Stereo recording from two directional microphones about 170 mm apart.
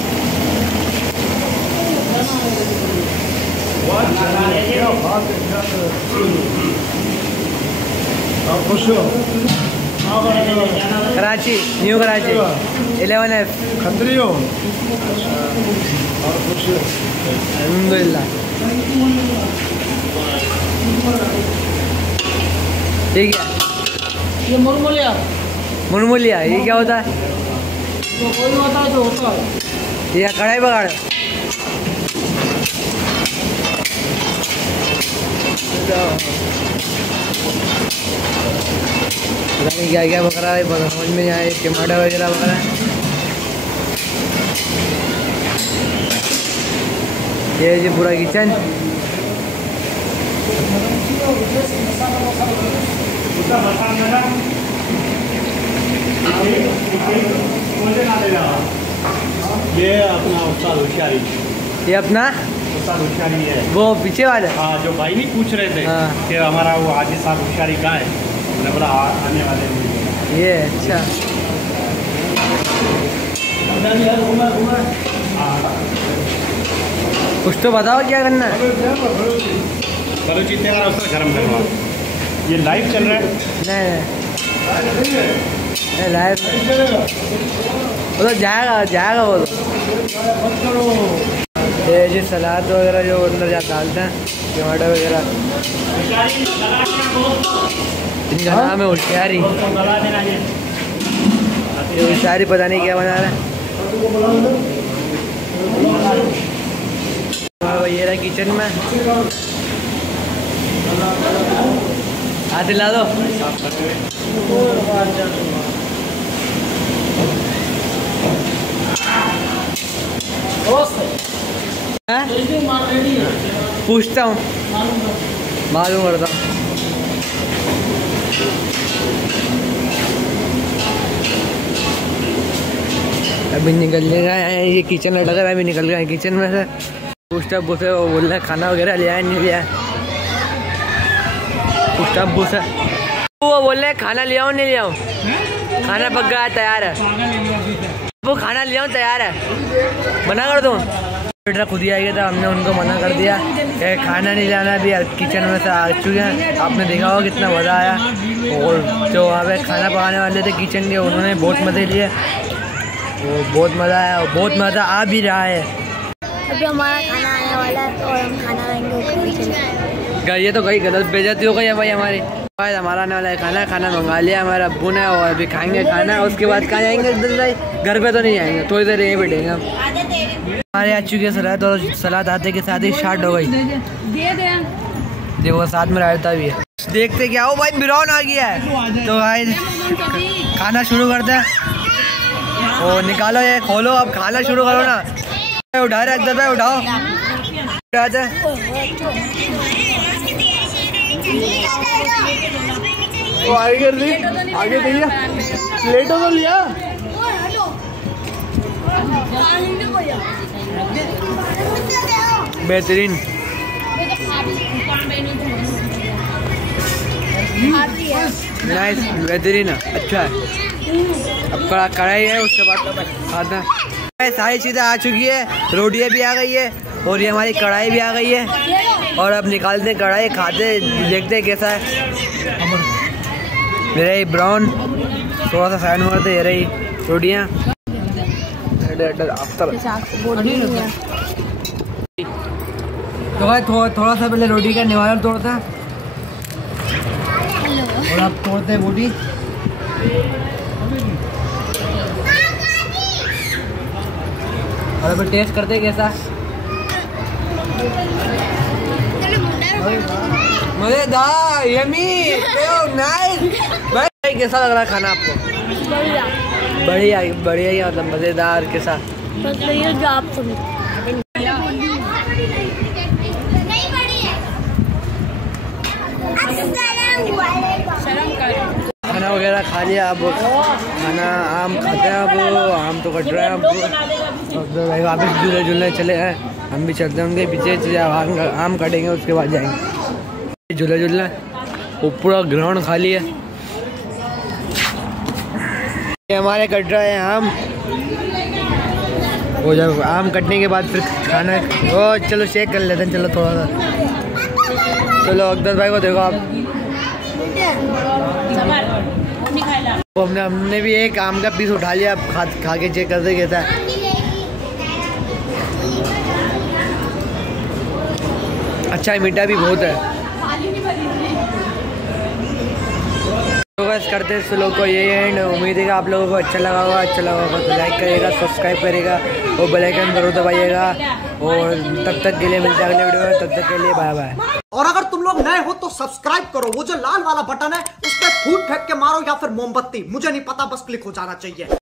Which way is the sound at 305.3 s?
15° left (ahead or behind).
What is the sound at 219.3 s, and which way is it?
Speech, 5° left (ahead or behind).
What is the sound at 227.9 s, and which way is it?
A man's voice, 10° left (ahead or behind).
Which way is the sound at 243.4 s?
10° left (ahead or behind).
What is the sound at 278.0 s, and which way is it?
Chatter, 70° left (ahead or behind).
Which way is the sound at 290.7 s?
5° left (ahead or behind).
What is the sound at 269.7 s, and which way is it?
Speech, 30° left (ahead or behind).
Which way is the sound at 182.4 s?
5° right (ahead or behind).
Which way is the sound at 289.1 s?
15° left (ahead or behind).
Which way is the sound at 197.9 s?
10° left (ahead or behind).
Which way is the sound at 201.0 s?
50° left (ahead or behind).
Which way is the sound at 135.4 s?
10° left (ahead or behind).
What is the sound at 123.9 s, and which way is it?
Speech, 15° left (ahead or behind).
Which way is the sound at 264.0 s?
Centre (ahead or behind).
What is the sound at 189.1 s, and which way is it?
A man's voice, 5° left (ahead or behind).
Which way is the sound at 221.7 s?
Centre (ahead or behind).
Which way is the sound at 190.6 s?
5° left (ahead or behind).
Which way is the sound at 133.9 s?
30° left (ahead or behind).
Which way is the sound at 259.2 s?
70° left (ahead or behind).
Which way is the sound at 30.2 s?
10° left (ahead or behind).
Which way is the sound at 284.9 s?
5° left (ahead or behind).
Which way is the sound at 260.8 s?
30° left (ahead or behind).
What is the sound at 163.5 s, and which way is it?
Speech, 15° left (ahead or behind).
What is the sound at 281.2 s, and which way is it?
Speech, centre (ahead or behind).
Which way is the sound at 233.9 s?
15° left (ahead or behind).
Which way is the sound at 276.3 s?
10° left (ahead or behind).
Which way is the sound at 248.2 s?
30° left (ahead or behind).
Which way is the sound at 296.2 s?
5° left (ahead or behind).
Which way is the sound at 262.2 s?
90° left.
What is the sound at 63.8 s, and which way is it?
Speech, centre (ahead or behind).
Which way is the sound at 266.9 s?
5° left (ahead or behind).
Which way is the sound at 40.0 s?
Centre (ahead or behind).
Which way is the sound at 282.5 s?
10° right (ahead or behind).